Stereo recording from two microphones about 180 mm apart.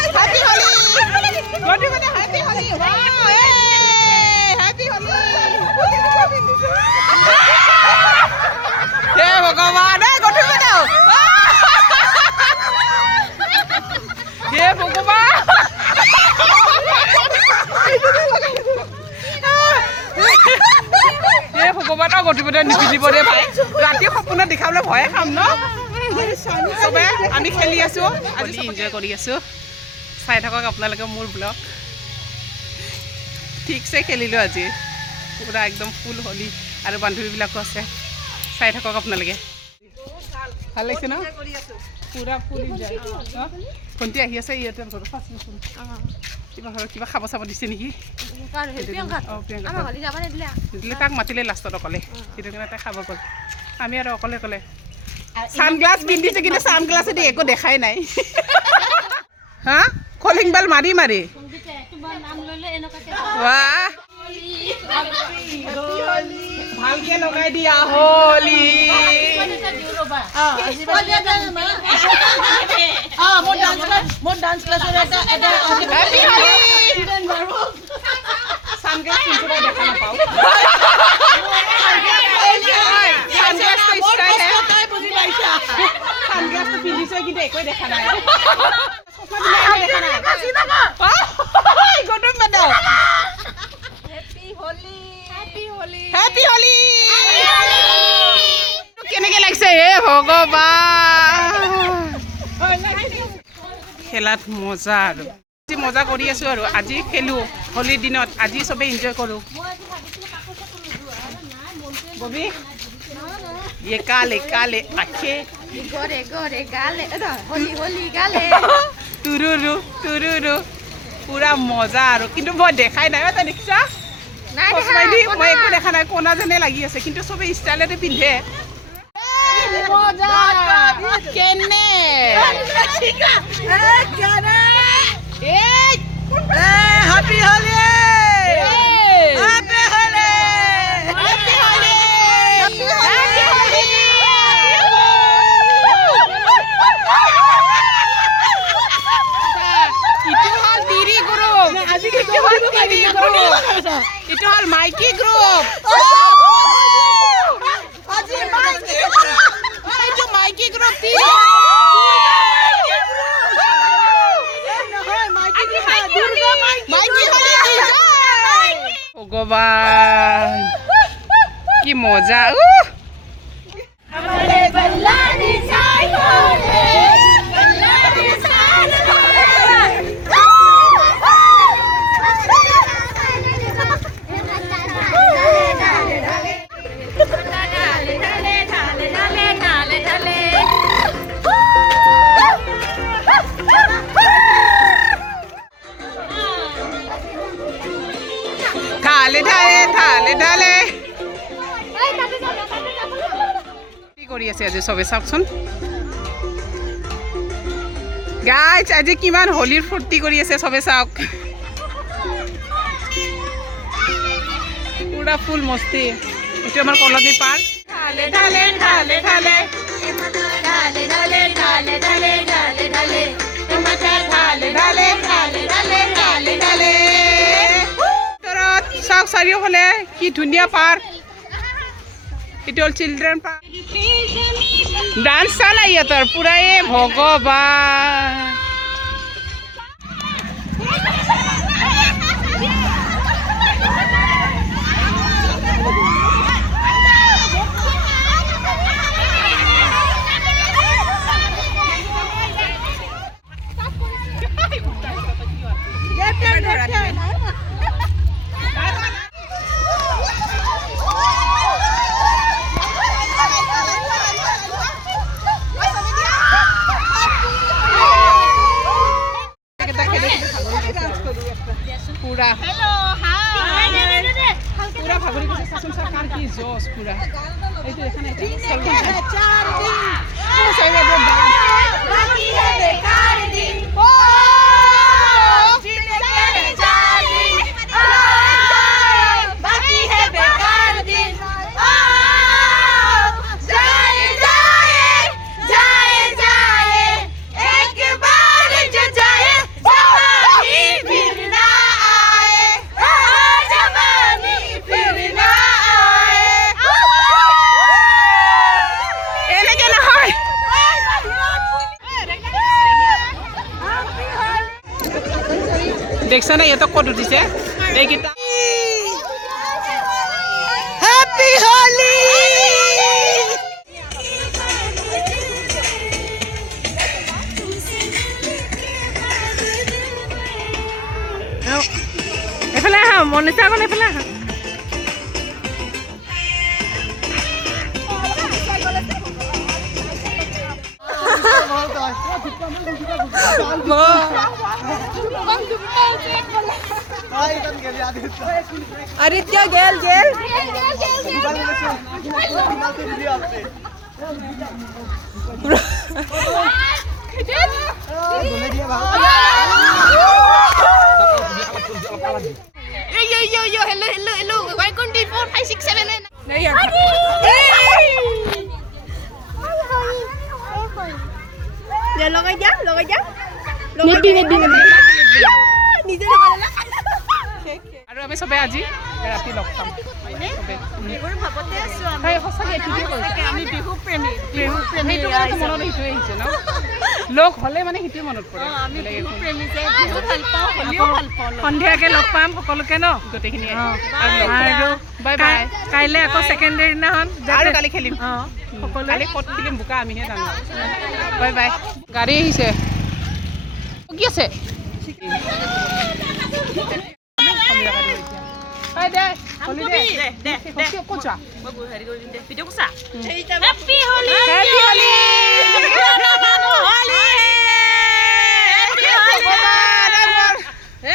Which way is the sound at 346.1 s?
35° right (ahead or behind).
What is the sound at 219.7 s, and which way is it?
Music, 15° right (ahead or behind).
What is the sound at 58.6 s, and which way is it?
Snicker, 10° left (ahead or behind).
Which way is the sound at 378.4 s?
5° left (ahead or behind).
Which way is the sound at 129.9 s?
20° left (ahead or behind).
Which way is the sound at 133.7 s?
45° right (ahead or behind).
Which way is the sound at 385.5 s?
15° left (ahead or behind).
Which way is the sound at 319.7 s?
Centre (ahead or behind).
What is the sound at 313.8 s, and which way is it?
Hubbub, 5° left (ahead or behind).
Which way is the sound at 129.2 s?
20° left (ahead or behind).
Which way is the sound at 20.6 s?
60° right (ahead or behind).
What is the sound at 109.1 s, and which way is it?
A child's voice, 20° left (ahead or behind).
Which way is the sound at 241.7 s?
10° right (ahead or behind).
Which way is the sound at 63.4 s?
10° right (ahead or behind).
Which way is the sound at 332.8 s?
10° right (ahead or behind).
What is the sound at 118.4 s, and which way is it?
Speech, 10° left (ahead or behind).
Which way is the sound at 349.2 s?
30° right (ahead or behind).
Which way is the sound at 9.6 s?
5° right (ahead or behind).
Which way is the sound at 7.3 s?
35° right (ahead or behind).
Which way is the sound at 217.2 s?
5° left (ahead or behind).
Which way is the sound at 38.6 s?
5° left (ahead or behind).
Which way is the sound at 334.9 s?
25° right (ahead or behind).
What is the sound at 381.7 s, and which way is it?
Speech, 15° right (ahead or behind).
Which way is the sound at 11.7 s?
30° right (ahead or behind).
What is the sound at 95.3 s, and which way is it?
Speech, 30° right (ahead or behind).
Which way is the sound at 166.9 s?
20° left (ahead or behind).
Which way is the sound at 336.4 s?
30° right (ahead or behind).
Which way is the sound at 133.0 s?
65° right (ahead or behind).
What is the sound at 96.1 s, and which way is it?
A child's voice, 15° left (ahead or behind).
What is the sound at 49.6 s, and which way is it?
Speech, 15° right (ahead or behind).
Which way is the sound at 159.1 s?
10° right (ahead or behind).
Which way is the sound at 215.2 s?
25° right (ahead or behind).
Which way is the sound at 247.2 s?
40° right (ahead or behind).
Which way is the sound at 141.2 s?
20° left (ahead or behind).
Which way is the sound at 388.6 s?
15° right (ahead or behind).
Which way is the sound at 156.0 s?
25° left (ahead or behind).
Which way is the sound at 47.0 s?
10° left (ahead or behind).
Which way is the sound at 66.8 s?
20° left (ahead or behind).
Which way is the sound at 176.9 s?
40° left (ahead or behind).